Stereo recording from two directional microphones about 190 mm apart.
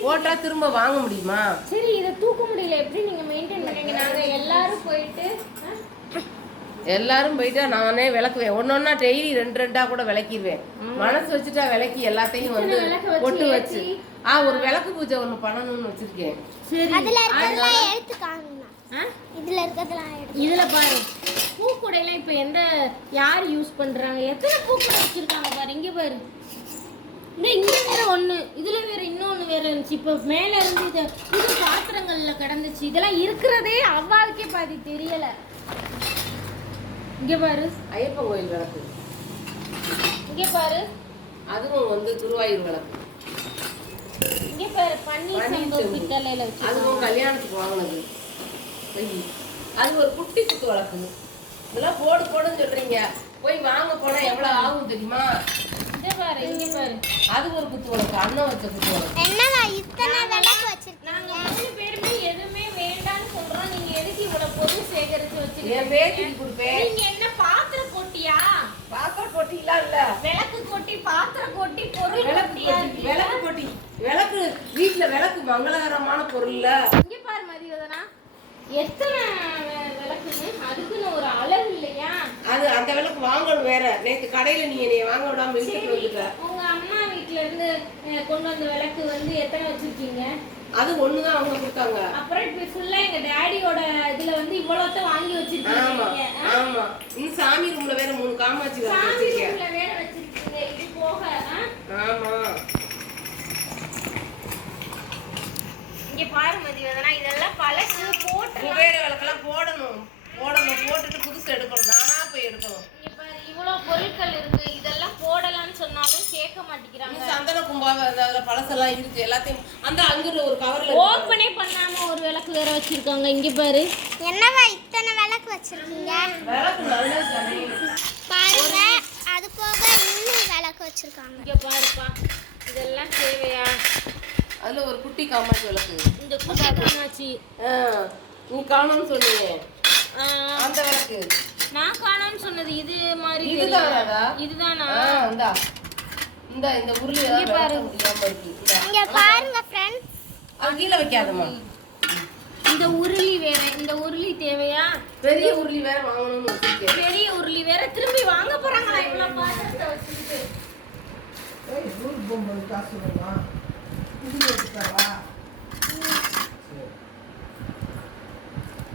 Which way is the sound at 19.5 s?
Centre (ahead or behind).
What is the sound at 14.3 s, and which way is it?
A woman's voice, centre (ahead or behind).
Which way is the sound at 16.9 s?
10° left (ahead or behind).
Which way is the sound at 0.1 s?
5° right (ahead or behind).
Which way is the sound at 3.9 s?
55° right (ahead or behind).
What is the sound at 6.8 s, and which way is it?
A woman's voice, centre (ahead or behind).